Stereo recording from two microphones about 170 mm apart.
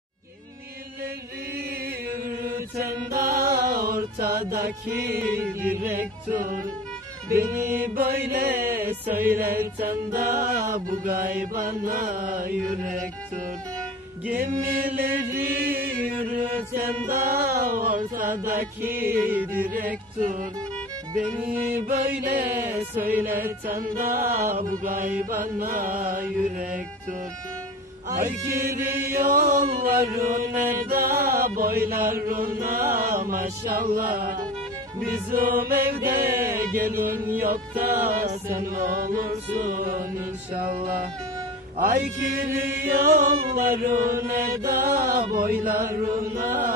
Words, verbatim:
Gemileri yürüten da ortadaki direktör, beni böyle söylerten da bu gaybana yürektir. Gemileri yürüten da ortadaki direktör, beni böyle söylerten da bu gaybana yürektir. Aykırı yollarına da boylarına maşallah, bizim evde gelin yok da sen olursun inşallah. Aykırı yollarına da boylarına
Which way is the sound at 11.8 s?
55° right (ahead or behind).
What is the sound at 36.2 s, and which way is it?
Chant, 65° right (ahead or behind).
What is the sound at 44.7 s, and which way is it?
Chant, 60° right (ahead or behind).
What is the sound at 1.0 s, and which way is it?
Chant, 70° right (ahead or behind).